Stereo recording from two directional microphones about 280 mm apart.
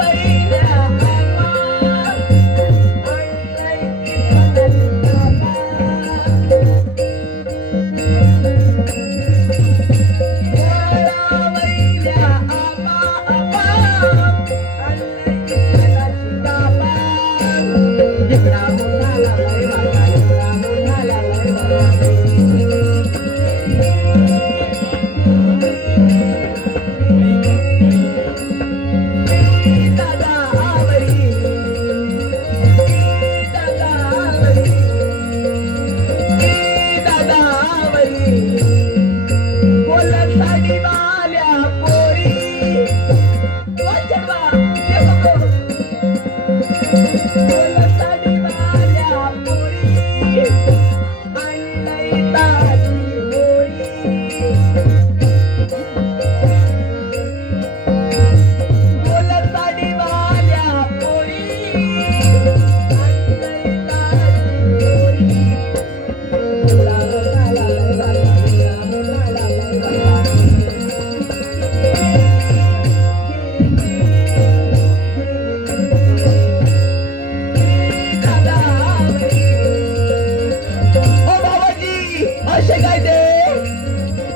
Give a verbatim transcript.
असे काय ते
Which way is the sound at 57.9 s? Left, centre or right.
Left.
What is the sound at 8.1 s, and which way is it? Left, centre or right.
Music, left.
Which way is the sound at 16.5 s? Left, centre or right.
Left.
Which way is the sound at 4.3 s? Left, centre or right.
Left.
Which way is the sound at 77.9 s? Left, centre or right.
Left.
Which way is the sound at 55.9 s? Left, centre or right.
Left.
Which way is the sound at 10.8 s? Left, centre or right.
Left.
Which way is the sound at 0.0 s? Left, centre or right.
Left.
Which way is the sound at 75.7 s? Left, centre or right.
Left.